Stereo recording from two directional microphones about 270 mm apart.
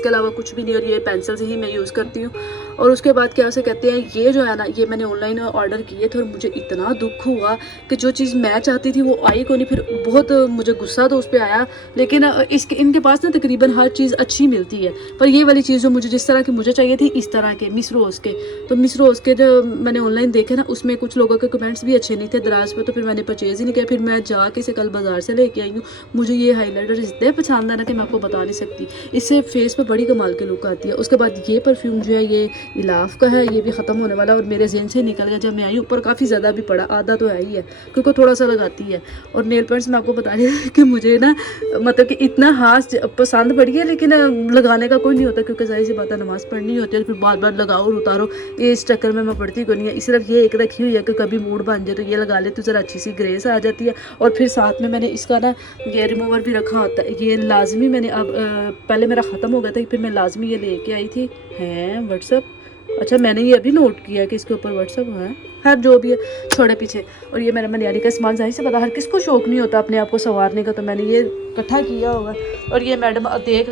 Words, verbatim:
इसके अलावा कुछ भी नहीं, और ये पेंसिल से ही मैं यूज़ करती हूँ। और उसके बाद क्या उसे कहते हैं, ये जो है ना ये मैंने ऑनलाइन ऑर्डर किए थे और मुझे इतना दुख हुआ कि जो चीज़ मैं चाहती थी वो आई को नहीं। फिर बहुत मुझे गुस्सा तो उस पर आया, लेकिन इसके इनके पास ना तकरीबन हर चीज़ अच्छी मिलती है, पर ये वाली चीज़ जो मुझे जिस तरह की मुझे चाहिए थी, इस तरह के मिस रोज़ के, तो मिस रोज़ के जो मैंने ऑनलाइन देखे ना उसमें कुछ लोगों के कमेंट्स भी अच्छे नहीं थे दराज पर, तो फिर मैंने परचेज़ ही नहीं किया। फिर मैं जाके इसे कल बाज़ार से लेके आई हूँ। मुझे ये हाईलाइटर इतने पसंद है ना कि मैं आपको बता नहीं सकती, इससे फेस पर बड़ी कमाल की लुक आती है। उसके बाद ये परफ्यूम जो है ये इलाफ का है, ये भी ख़त्म होने वाला और मेरे जेन से निकल गया जब मैं आई। ऊपर काफ़ी ज़्यादा भी पड़ा, आधा तो है ही है क्योंकि थोड़ा सा लगाती है। और नेल पेंट्स मैं आपको बता रही हूँ कि मुझे ना मतलब कि इतना हाथ पसंद पड़ी है, लेकिन लगाने का कोई नहीं होता क्योंकि जाहिर सी बात है नमाज़ पढ़नी होती है, फिर बार बार लगाओ और उतारो, ये इस चक्कर में मैं पढ़ती को नहीं है। सिर्फ ये एक रखी हुई है कि कभी मूड बन जाए तो ये लगा ले तो ज़रा अच्छी सी ग्रेस आ जाती है। और फिर साथ में मैंने इसका ना ये रिमूवर भी रखा होता है, ये लाजमी मैंने अब पहले मेरा ख़त्म हो गया था, फिर मैं लाजमी ये लेके आई थी। हैं व्हाट्सएप, अच्छा मैंने ये अभी नोट किया कि इसके ऊपर व्हाट्सएप है, हर जो भी है छोड़े पीछे। और ये मेरा मनियारी का सामान, जाहिर से पता हर किसको शौक़ नहीं होता अपने आप को संवारने का, तो मैंने ये इकट्ठा किया होगा। और ये मैडम देख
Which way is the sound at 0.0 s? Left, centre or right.
Centre.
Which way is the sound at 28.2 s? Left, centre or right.
Left.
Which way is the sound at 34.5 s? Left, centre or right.
Centre.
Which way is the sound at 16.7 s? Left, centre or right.
Left.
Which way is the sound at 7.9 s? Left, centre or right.
Centre.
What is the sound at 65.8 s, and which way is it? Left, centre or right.
A woman's voice, centre.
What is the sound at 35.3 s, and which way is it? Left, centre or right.
A woman's voice, left.